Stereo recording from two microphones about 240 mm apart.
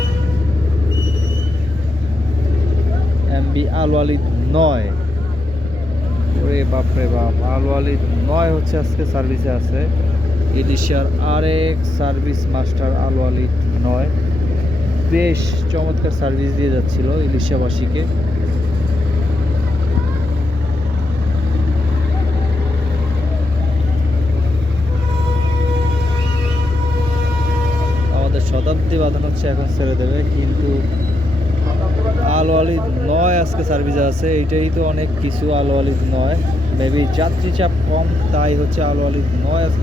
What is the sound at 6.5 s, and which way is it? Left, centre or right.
Speech, centre.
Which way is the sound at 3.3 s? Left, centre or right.
Centre.